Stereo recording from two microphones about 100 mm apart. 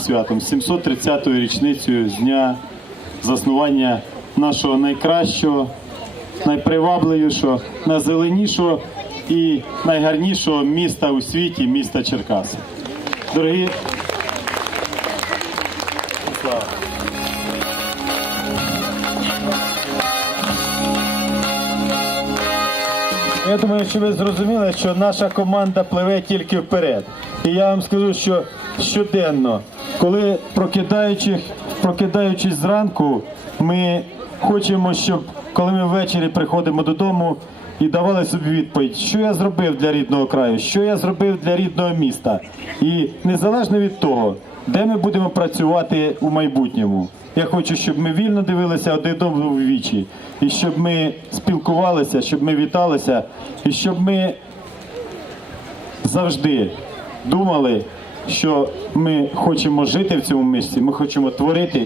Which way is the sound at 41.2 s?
15° left (ahead or behind).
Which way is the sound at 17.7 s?
15° left (ahead or behind).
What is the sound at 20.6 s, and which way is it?
Music, 15° left (ahead or behind).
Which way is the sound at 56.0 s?
15° left (ahead or behind).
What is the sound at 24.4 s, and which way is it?
Speech, 15° left (ahead or behind).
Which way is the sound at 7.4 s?
15° left (ahead or behind).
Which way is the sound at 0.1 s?
15° left (ahead or behind).